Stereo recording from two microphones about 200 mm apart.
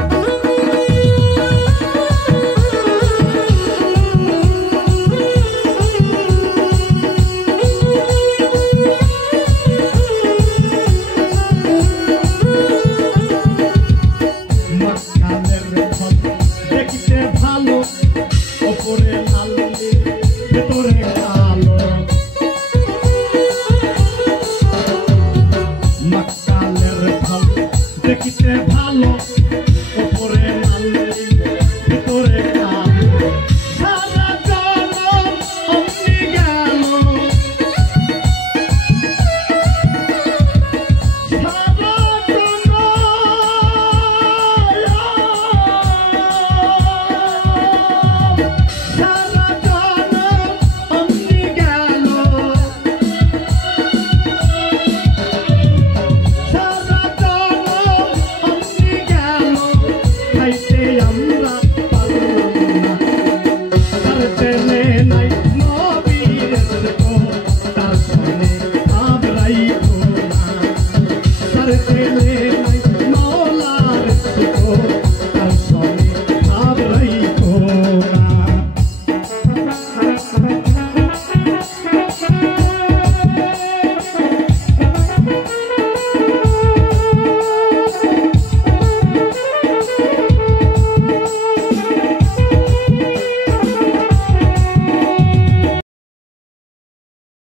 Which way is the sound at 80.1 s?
40° left (ahead or behind).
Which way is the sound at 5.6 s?
35° left (ahead or behind).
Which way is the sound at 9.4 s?
40° left (ahead or behind).